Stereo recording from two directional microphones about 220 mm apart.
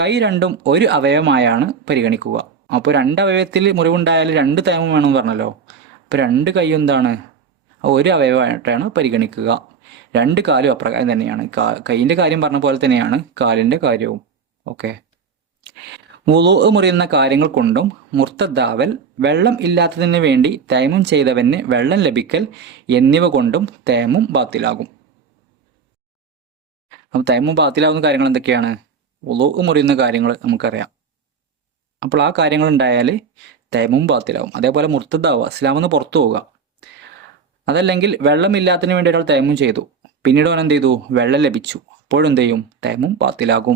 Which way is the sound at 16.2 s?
50° right (ahead or behind).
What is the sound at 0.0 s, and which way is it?
Speech, 50° right (ahead or behind).